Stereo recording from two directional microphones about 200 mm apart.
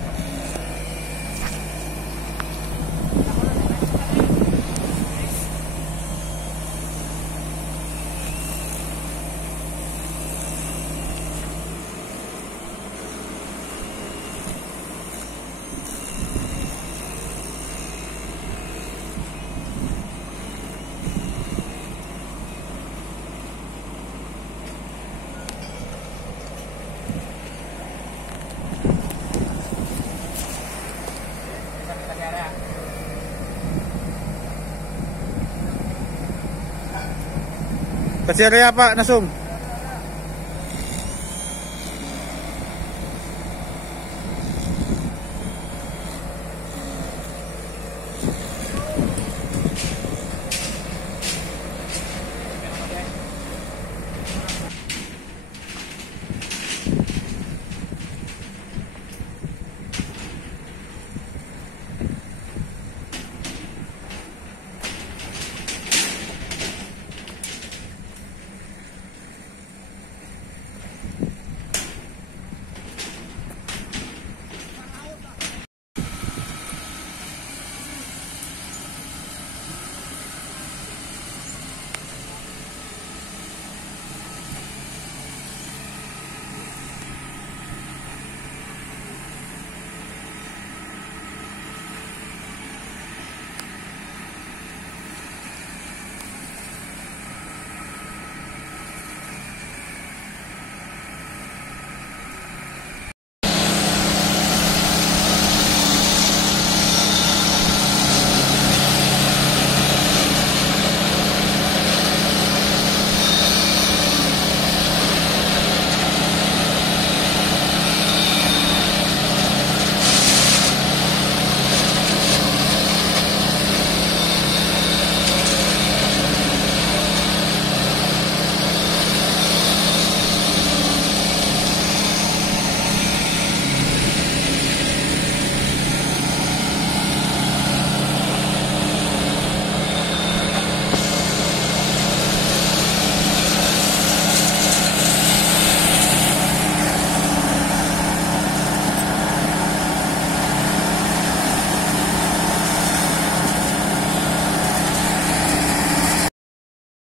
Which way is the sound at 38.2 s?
15° right (ahead or behind).